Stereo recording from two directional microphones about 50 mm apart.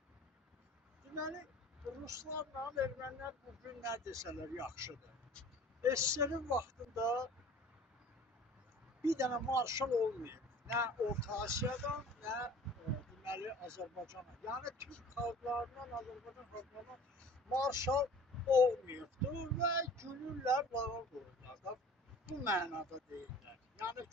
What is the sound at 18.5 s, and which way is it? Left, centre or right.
Child singing, right.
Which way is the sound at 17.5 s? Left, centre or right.
Right.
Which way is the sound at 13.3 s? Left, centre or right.
Right.